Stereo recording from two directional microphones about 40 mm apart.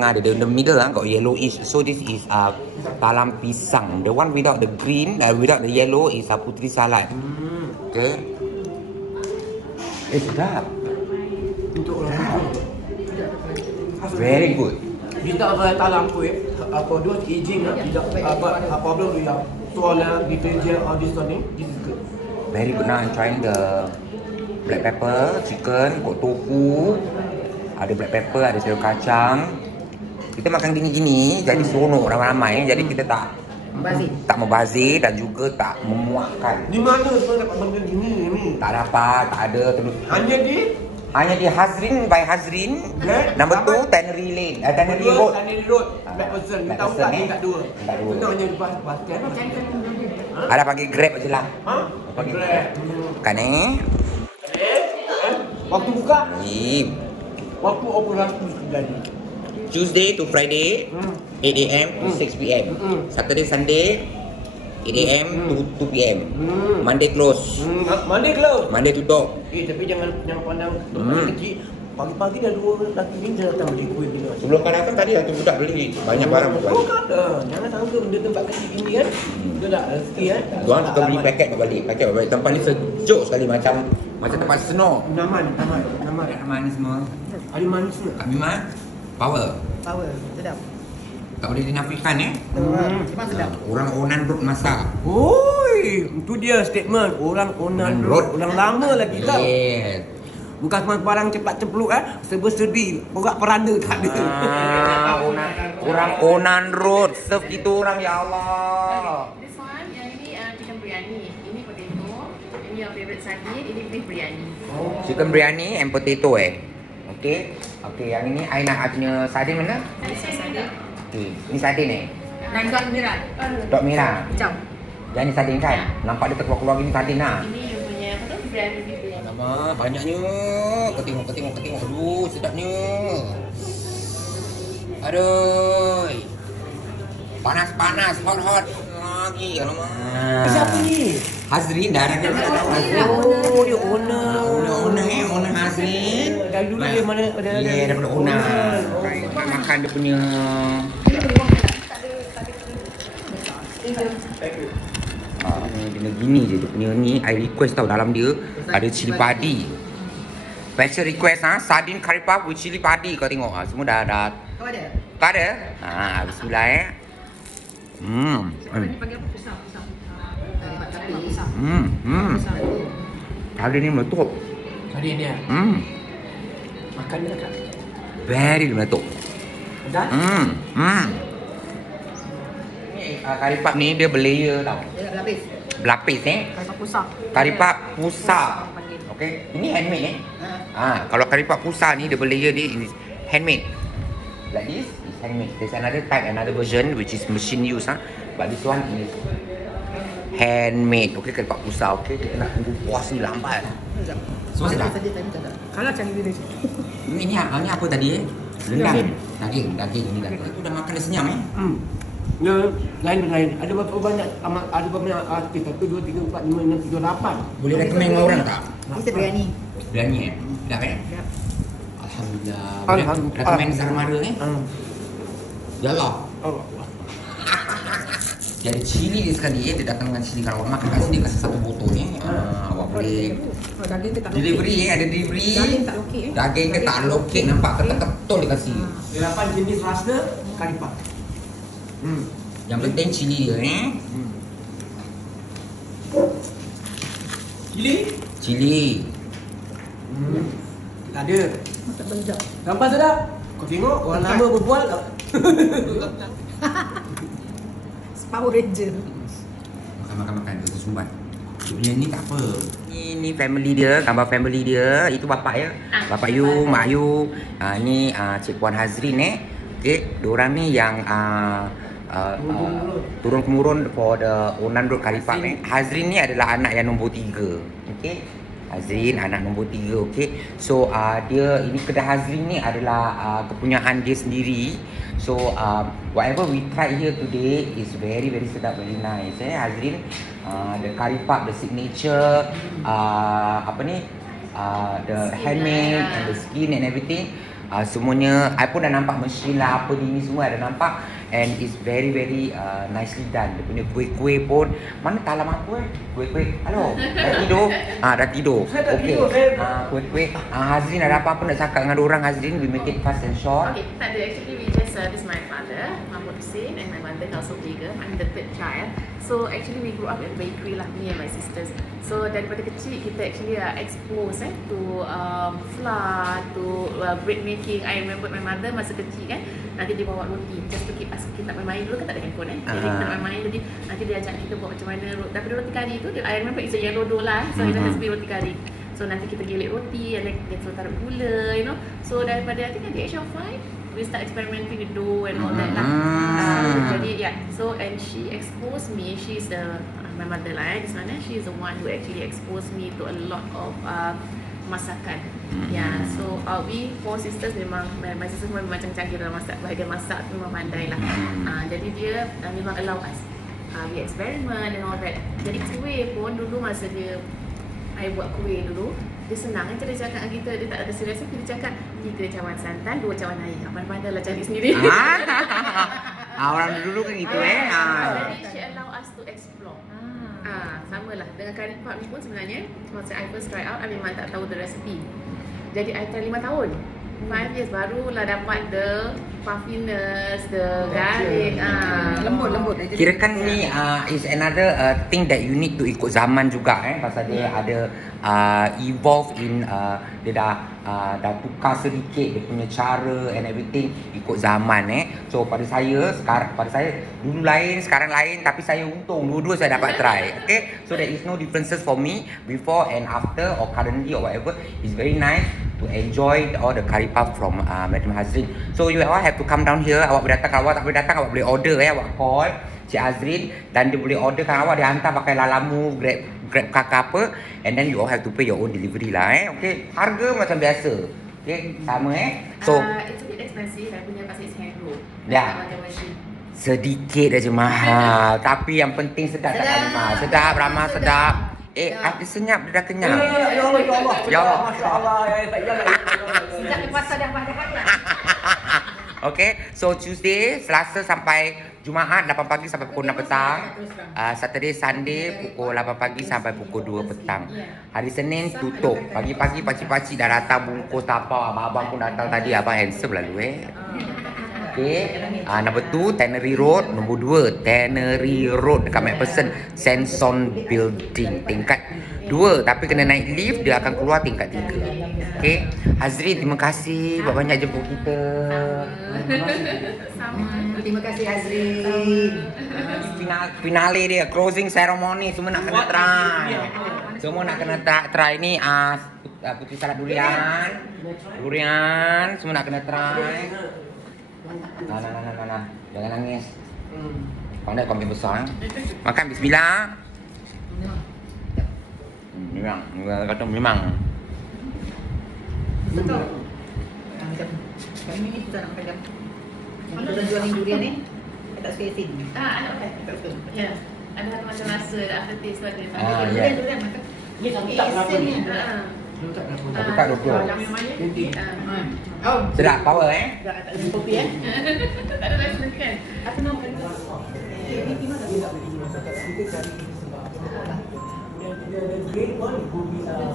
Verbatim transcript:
The, the, the middle uh, got yellowish, so this is uh, talam pisang. The one without the green, uh, without the yellow is uh, putri salad. Mm. Okay. It's that. Very good. Kita ada talam kuih, apa dua aging, tidak apa problem dia. Soalnya detergent or this one, this is good. Very good. Now I'm trying the black pepper, chicken, got tofu, ada black pepper, ada sayur kacang. Kita makan gini-gini, jadi seronok ramai-ramai. Jadi kita tak membazir. tak membazir dan juga tak memuakkan. Di mana sebenarnya dapat benda gini ni? Tak dapat, tak ada terus. Hanya di hanya di Hazrin by Hazrin. Okay. Number two, Tannery Lane, uh, Tannery Road. Tannery Road. Blackperson. Kita tahu tak tingkat dua. Kita hanya di basket. Ada panggil Grab je lah. Ha? Panggil Grab. Kan eh? Eh? Waktu buka? Ni. Waktu operasi jadi. Tuesday to Friday, mm. eight A M to mm. six P M Mm. Saturday, Sunday, eight A M mm. to two P M Mm. Monday close. Mm. Monday close. Monday tutup. Eh, tapi jangan jangan pandang tempat mm. kecil. Pagi-pagi dah dua laki ni dah datang beli kuih bila. Sebelum kau datang tadi ada budak beli banyak mm. barang buat. Oh, ada. Jangan sangka benda tempat kecil gini kan. Mm. Dia dah rezeki kan. Tuan suka beli paket balik. Paket balik. Tempat ni sejuk sekali macam macam tempat snow. Nyaman, nyaman. Nyaman kat manis semua. Ada manis semua. Kak Miman. Power. Power. Sedap. Tak boleh dinafikan eh. Hmm. Memang sedap. Orang Onan Road masak. Oi, itu dia statement orang Onan Road. Orang lama lagi tau. Yes. Bukan sembarang cepat cepluk eh. Sebersedih. Borak peranda tak ada. Ah, Onan. Orang Onan Road serve kita orang ya Allah. This one yang ini uh, chicken biryani. Ini potato. Ini your favorite sardine. Ini beef biryani. Oh. Chicken biryani and potato eh. Okay, okay. Yang ini I nak punya sardin mana? Ini sardin. Okay, ini sardin eh. Dan dot merah. Dot merah. Hijau. Yang ini sardin kan? Ya. Nampak dia terkeluar-keluar gini sardin lah. Ini you punya apa tu? Brand beef. Nama banyaknya. Kau tengok, kau tengok, kau tengok. Aduh, sedapnya. Aduh. Panas-panas, hot-hot. Lagi, alamak. Siapa ni? Hazrin, dah ada kita tahu Hazrin. Oh, dia owner. Owner, owner eh, owner Hazrin. Dari dulu dia mana ada ada. Ya, daripada owner. Baik, nak makan dia punya. Ah, dia gini je dia punya ni. I request tau dalam dia ada cili padi. Special request ah, sardine curry puff with cili padi. Kau tengok ah, semua dah dah. Kau ada? Tak ada. Ah, bismillah eh. Hmm. Ini panggil apa? Pisang, pisang. Hmm, hmm. Kali ni meletup. Kali ni ya? Hmm. Makan dia kan? Very meletup. Dah? Hmm, hmm. Ni uh, kari pap ni dia berlayer tau. Dia berlapis. Berlapis eh? Kari pap pusat. Kari pap pusat. Okay. Ini handmade eh? Ha. Ah, kalau kari pap pusat ni dia berlayer dia is handmade. Like this is handmade. There's another type, another version which is machine use ah. Huh? But this one is handmade. Okay, kari pap pusat. Okay, kita nak tunggu puas ni lambat. Semua sedap. Kalau macam ni dia. Ini ni ni apa tadi eh? Rendang. Daging, daging ini daging. Itu dah makan dah senyam eh? Hmm. Ya, lain-lain. Ada berapa banyak amat ada berapa banyak artis? satu, dua, tiga, empat, lima, enam, tujuh, lapan. Boleh recommend orang tak? Kita biryani. Biryani eh? Sedap eh? Sedap. Alhamdulillah. Alhamdulillah. Recommend Zarmara eh? Hmm. Yalah. Allah. Dia ada cili dia sekali eh. Dia datang dengan cili. Kalau awak makan kat sini dia kasi satu botol eh. Ah, awak boleh daging ke tak delivery eh. Ada delivery. Daging tak lokek eh. Daging ke tak lokek. Nampak ketul-ketul dia kasi. Lapan jenis rasa kari pap. Hmm. Yang penting cili dia eh. Hmm. Cili? Cili. Hmm. Ada. Tak banyak. Nampak sedap? Kau tengok orang lama berbual. Power Ranger. Makan-makan-makan dia sumbat. Dia punya ni tak apa. Ini family dia, gambar family dia. Itu bapak ya. Bapak you, mak you. Ha, ni uh, Cik Puan Hazrin eh. Okey, diorang ni yang uh, uh, uh, turun-temurun for the Onan Road Kari Pap eh. Hazrin ni adalah anak yang nombor tiga. Okey. Hazrin, anak nombor tiga, okey. So uh, dia, ini kedai Hazrin ni adalah uh, kepunyaan dia sendiri. So uh, whatever we try here today is very very sedap, very nice. Eh Hazrin, uh, the curry puff, the signature, uh, apa ni, uh, the handmade and the skin and everything. Uh, semuanya, I pun dah nampak mesin lah, apa ni semua ada nampak. And it's very very uh, nicely done. Dia punya kuih-kuih pun, mana talam aku eh? Kuih-kuih, halo, dah tidur? Ah, dah tidur. Okay. Ah, kuih-kuih. Ah, Hazrin ada apa-apa nak cakap dengan orang Hazrin? We make it fast and short. Okay, tak ada. Actually we just service my father, Mahmud Hussein, and my mother Kalsum Begum. I'm the third child. So actually we grew up in bakery lah, me and my sisters. So daripada kecil kita actually uh, exposed eh, to um, flour, to uh, bread making. I remember my mother masa kecil kan, nanti dia bawa roti, just to keep us, kita nak main-main dulu kan, tak ada handphone eh. Jadi kita nak main-main, jadi nanti dia ajak kita buat macam mana. Daripada roti kari tu, I remember it's a yellow dough lah, so it has to be roti kari. So nanti kita gilik roti, and then kita taruh gula, you know. So daripada I think at the age of five, we start experimenting with dough and all that lah. Uh, jadi yeah, so and she exposed me. She's the uh, my mother lah. Eh, di sana, she's the one who actually exposed me to a lot of uh, masakan. Yeah, so uh, we four sisters memang, my sisters memang macam canggih dalam masak, bahagian masak tu memang pandai lah. Uh, jadi dia uh, memang allow us, uh, we experiment and all that. Jadi kuih pun dulu masa dia, I buat kuih dulu, dia senang kan, dia cakap dengan kita, dia tak ada serius, dia cakap tiga cawan santan, dua cawan air. Pandai-pandai lah cari sendiri. Ah, orang dulu kan gitu eh. Ah. Jadi she allow us to explore. Ah, sama lah dengan curry puff ni pun sebenarnya, masa I first try out, I memang tak tahu the recipe. Jadi I try lima tahun, five years barulah dapat the puffiness, the garlic. Ah, lembut-lembut. Kirakan ni uh, is another uh, thing that you need to ikut zaman juga eh, pasal dia yeah. ada uh, evolve in uh, dia dah uh, dah tukar sedikit dia punya cara and everything ikut zaman eh. So pada saya sekarang, pada saya dulu lain, sekarang lain, tapi saya untung dua-dua saya dapat try. Okay, so there is no differences for me before and after or currently or whatever. It's very nice to enjoy all the curry puff from uh, Madam Hazrin. So you all have to come down here. Awak boleh datang, kalau awak tak boleh datang, awak boleh order eh, awak call Cik Hazrin dan dia boleh orderkan awak, dia hantar pakai Lalamu, Grab, Grab kakak apa, and then you all have to pay your own delivery lah eh. Okay, harga macam biasa. Okay, sama eh. So uh, it's a bit expensive, I punya pasal is hand roll. Ya. Sedikit aja mahal, tapi yang penting sedap, sedap. tak mahal. Sedap, ramah, sedap. sedap. Eh, ada senyap, dia dah kenyang. Ya, ya, ya Allah, ya Allah. Ya Allah. Masya-Allah. Ya, ya, ya. Sejak ke pasar dah banyak lah. Okay, so Tuesday, Selasa sampai Jumaat lapan pagi sampai pukul enam petang. Uh, Saturday, Sunday pukul lapan pagi sampai pukul dua petang. Hari Senin tutup. Pagi-pagi pakcik-pakcik dah datang bungkus tapau. Abang-abang pun datang tadi. Abang handsome lalu eh. Okay, uh, number two, Tannery Road. Nombor dua, Tannery Road dekat McPherson Sanson Building, tingkat dua. Tapi kena naik lift, dia akan keluar tingkat tiga. Okay, Hazrin, terima kasih buat banyak jemput kita. Hmm, terima kasih Hazrin. Final, finale dia, closing ceremony, semua nak kena try. Semua nak kena try, try ni uh, putih salad durian. Durian, semua nak kena try. Nah, nah, nah, nah, nah. Jangan nangis. Pandai kau ambil besar. Makan bismillah. Memang, kata memang. Betul. Kami ni kita nak makan jam. Yang kita jual durian ni, tak suka asin. Ah, anak makan. Tak suka. Ya. Ada macam rasa, ada aftertaste tu ada. Ah, ya. Durian makan. Dia tak berapa ni. Tapi tak dua puluh. Oh, sedap, power eh. Tak ada kopi eh. Tak ada rasa kan. Aku nak makan. Ini di mana? Kita cari sebab. Dia ada grade one, kopi.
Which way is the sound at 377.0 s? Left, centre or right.
Right.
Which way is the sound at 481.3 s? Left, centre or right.
Right.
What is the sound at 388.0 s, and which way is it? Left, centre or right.
A woman's voice, centre.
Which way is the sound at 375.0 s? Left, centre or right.
Right.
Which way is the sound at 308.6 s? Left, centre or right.
Right.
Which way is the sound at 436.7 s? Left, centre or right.
Centre.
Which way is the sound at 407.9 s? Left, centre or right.
Centre.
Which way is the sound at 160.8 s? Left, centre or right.
Centre.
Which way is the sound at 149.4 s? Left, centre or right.
Right.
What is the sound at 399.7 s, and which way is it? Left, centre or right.
A man's voice, centre.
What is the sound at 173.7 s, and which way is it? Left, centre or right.
Speech, centre.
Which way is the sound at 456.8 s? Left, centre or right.
Left.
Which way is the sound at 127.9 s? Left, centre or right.
Right.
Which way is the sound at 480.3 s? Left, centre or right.
Right.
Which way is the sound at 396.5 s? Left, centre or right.
Centre.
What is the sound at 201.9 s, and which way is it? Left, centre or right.
A man's voice, centre.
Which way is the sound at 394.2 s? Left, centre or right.
Right.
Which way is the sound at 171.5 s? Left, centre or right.
Left.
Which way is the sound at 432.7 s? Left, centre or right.
Centre.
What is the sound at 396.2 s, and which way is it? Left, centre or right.
A man's voice, centre.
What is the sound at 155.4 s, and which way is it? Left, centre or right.
Vehicle, right.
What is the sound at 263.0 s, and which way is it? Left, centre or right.
A man's voice, left.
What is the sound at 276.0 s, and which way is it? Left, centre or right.
A woman's voice, centre.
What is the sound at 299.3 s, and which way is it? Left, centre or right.
Speech, right.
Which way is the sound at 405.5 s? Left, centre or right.
Left.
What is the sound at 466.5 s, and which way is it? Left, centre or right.
A man's voice, centre.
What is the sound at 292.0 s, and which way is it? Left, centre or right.
Speech, right.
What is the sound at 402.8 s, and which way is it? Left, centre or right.
A man's voice, centre.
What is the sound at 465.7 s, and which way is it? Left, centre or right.
A man's voice, centre.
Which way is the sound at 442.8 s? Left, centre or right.
Centre.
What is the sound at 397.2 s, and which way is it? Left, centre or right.
A man's voice, centre.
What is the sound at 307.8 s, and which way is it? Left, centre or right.
Speech, right.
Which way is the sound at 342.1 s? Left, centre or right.
Centre.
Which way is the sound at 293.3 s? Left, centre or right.
Centre.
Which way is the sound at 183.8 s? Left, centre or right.
Centre.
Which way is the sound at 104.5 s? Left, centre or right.
Right.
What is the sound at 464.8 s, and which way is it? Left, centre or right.
Speech, right.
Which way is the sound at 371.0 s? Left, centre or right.
Centre.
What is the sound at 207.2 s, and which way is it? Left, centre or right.
A man's voice, centre.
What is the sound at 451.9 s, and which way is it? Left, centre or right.
Speech, centre.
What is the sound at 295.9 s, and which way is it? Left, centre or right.
A man's voice, centre.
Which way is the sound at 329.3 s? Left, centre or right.
Centre.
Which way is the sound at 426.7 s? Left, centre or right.
Right.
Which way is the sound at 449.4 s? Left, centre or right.
Centre.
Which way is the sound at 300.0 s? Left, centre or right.
Right.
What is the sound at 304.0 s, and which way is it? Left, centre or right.
Speech, right.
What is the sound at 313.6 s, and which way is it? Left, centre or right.
Speech, right.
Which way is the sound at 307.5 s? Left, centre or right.
Right.